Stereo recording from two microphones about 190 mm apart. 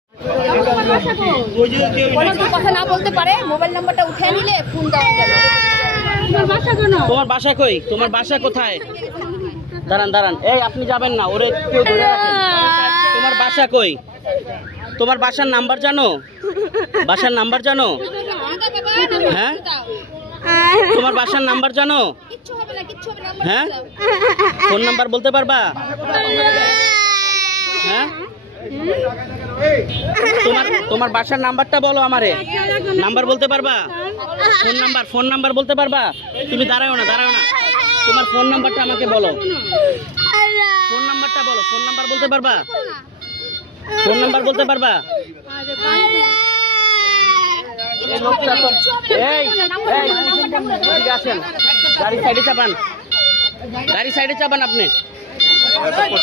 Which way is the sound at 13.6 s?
35° right (ahead or behind).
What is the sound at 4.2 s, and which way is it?
Speech, 35° right (ahead or behind).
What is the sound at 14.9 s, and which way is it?
Speech, 20° right (ahead or behind).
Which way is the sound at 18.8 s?
30° right (ahead or behind).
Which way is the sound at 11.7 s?
10° left (ahead or behind).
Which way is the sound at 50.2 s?
30° left (ahead or behind).